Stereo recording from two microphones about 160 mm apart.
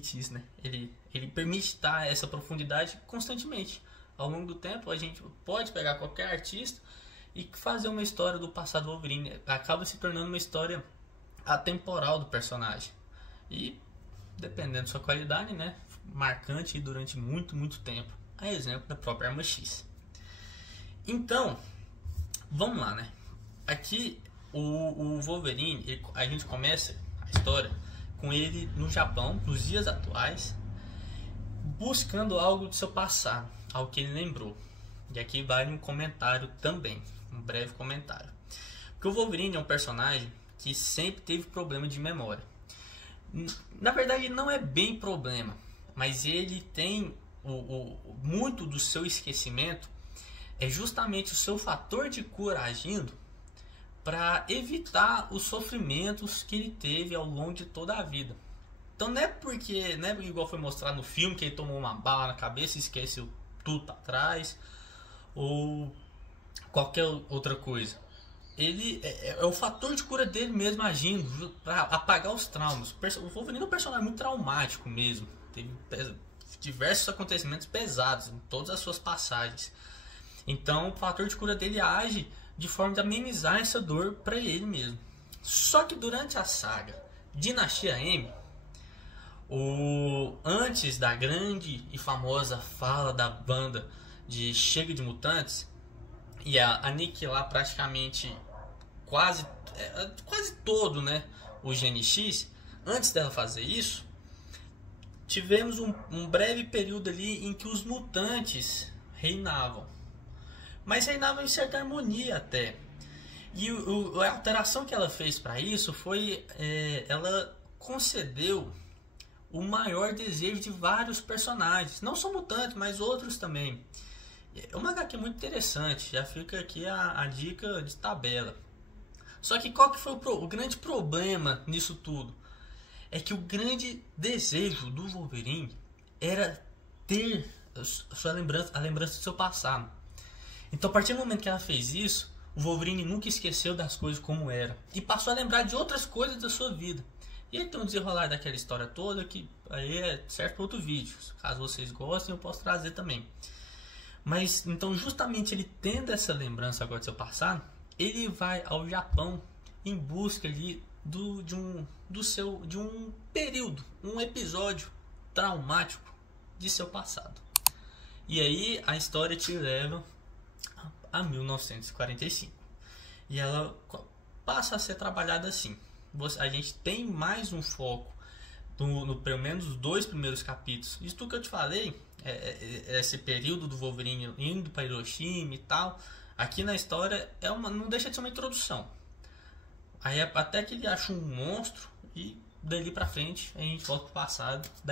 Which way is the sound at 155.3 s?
10° left (ahead or behind).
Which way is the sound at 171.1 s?
10° left (ahead or behind).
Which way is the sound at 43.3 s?
10° left (ahead or behind).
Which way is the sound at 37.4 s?
5° left (ahead or behind).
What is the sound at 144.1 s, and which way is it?
Speech, 55° left (ahead or behind).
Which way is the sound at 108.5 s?
55° left (ahead or behind).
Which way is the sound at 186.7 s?
5° left (ahead or behind).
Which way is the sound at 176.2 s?
5° left (ahead or behind).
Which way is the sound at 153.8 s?
5° left (ahead or behind).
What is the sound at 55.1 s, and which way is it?
Speech, 60° left (ahead or behind).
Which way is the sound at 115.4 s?
10° left (ahead or behind).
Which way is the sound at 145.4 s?
10° left (ahead or behind).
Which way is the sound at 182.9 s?
50° left (ahead or behind).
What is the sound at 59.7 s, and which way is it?
Speech, 5° left (ahead or behind).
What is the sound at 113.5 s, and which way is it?
Speech, 50° left (ahead or behind).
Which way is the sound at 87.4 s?
Centre (ahead or behind).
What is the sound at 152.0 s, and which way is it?
Speech, 15° left (ahead or behind).